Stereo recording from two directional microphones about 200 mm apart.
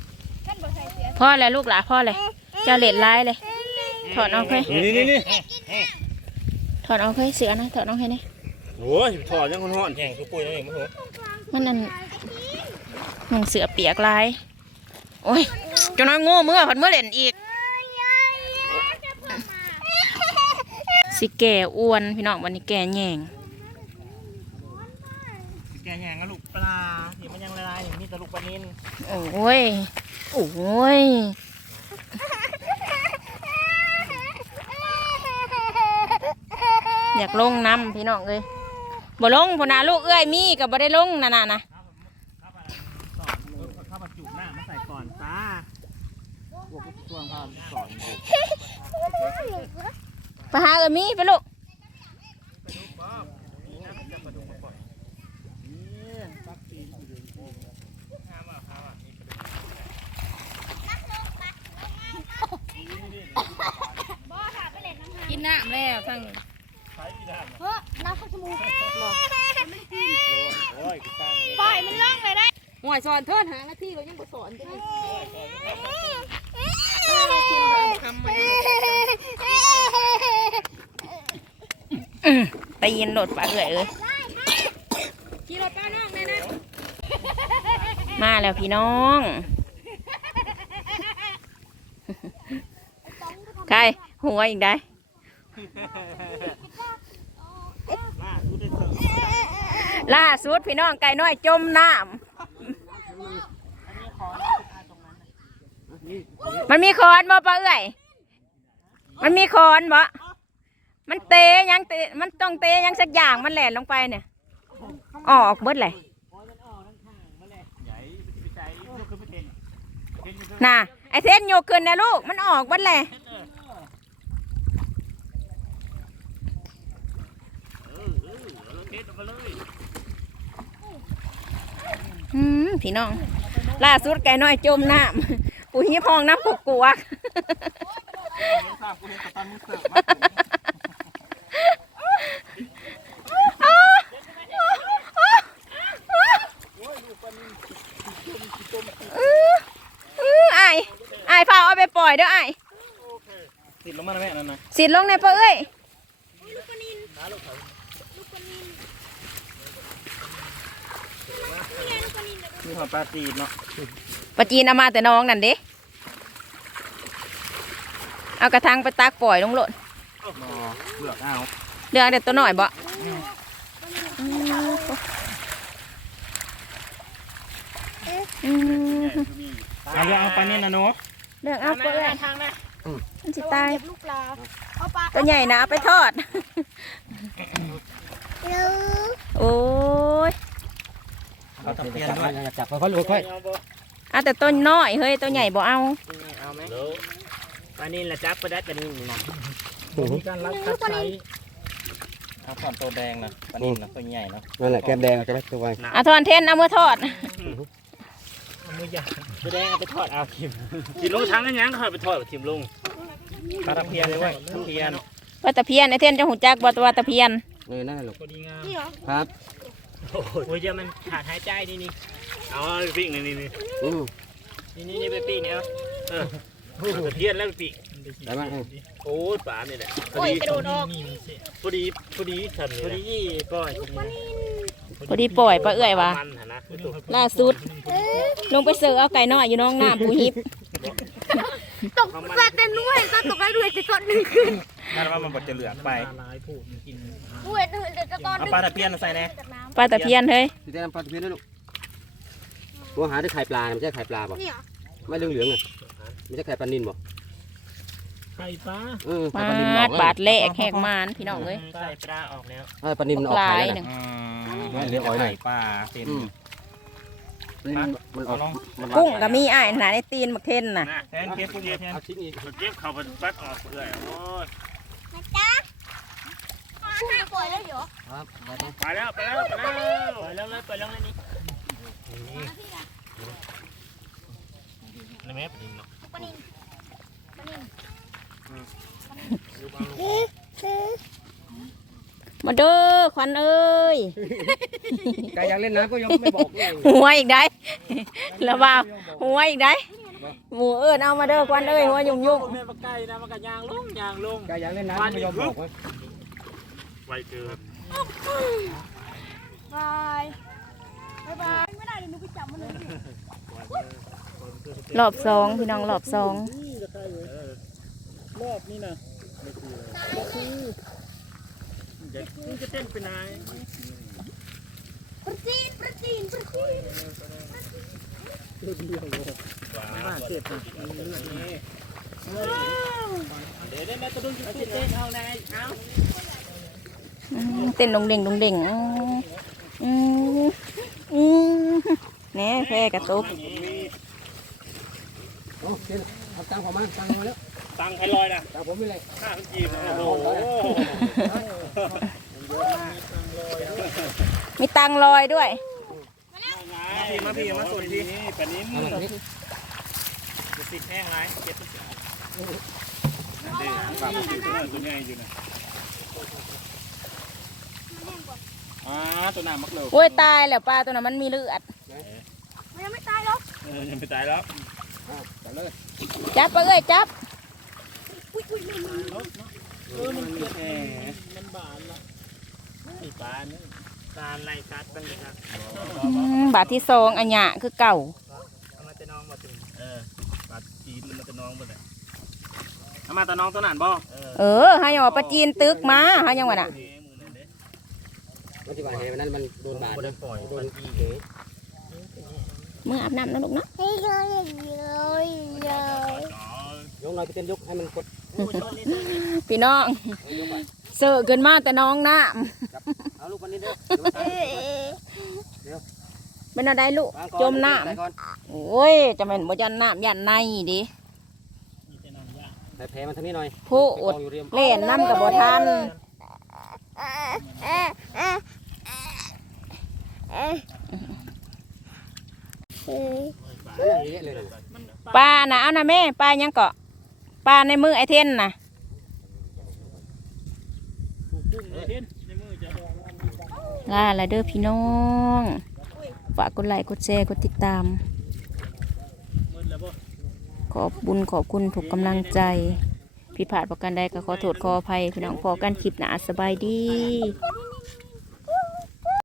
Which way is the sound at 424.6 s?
15° right (ahead or behind).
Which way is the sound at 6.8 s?
30° right (ahead or behind).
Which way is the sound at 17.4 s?
45° right (ahead or behind).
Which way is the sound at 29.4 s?
15° right (ahead or behind).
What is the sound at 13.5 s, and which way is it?
Speech, 30° right (ahead or behind).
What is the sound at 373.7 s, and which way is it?
Speech, 45° left (ahead or behind).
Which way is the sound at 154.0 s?
30° left (ahead or behind).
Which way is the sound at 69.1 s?
30° right (ahead or behind).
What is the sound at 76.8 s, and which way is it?
Baby cry, 30° right (ahead or behind).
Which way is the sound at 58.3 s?
55° right (ahead or behind).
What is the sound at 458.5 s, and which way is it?
Horse, centre (ahead or behind).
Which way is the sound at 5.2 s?
60° right (ahead or behind).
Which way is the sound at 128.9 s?
30° right (ahead or behind).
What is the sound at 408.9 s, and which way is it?
Speech, 15° right (ahead or behind).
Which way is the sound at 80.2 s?
25° right (ahead or behind).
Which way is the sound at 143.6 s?
5° left (ahead or behind).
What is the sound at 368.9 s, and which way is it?
Speech, 30° right (ahead or behind).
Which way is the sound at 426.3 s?
5° right (ahead or behind).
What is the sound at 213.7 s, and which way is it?
Speech, 55° left (ahead or behind).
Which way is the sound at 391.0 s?
10° right (ahead or behind).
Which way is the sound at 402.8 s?
30° left (ahead or behind).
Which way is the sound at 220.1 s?
Centre (ahead or behind).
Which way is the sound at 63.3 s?
10° right (ahead or behind).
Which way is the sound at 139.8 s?
5° left (ahead or behind).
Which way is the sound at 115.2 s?
10° left (ahead or behind).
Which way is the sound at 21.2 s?
15° right (ahead or behind).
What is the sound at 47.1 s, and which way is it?
Speech, 25° right (ahead or behind).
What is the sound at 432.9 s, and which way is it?
Speech, 30° left (ahead or behind).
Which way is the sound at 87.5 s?
35° right (ahead or behind).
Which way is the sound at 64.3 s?
45° right (ahead or behind).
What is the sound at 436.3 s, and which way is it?
Speech, 5° left (ahead or behind).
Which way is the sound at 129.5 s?
5° right (ahead or behind).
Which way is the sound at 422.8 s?
10° left (ahead or behind).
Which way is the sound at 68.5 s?
35° right (ahead or behind).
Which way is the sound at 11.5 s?
35° right (ahead or behind).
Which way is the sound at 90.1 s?
45° right (ahead or behind).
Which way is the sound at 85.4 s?
65° right (ahead or behind).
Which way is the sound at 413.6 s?
20° right (ahead or behind).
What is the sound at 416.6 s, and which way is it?
Speech, 20° right (ahead or behind).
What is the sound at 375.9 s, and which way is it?
Speech, 30° left (ahead or behind).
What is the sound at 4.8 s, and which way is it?
Speech, 35° right (ahead or behind).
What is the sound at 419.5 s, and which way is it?
Speech, 20° right (ahead or behind).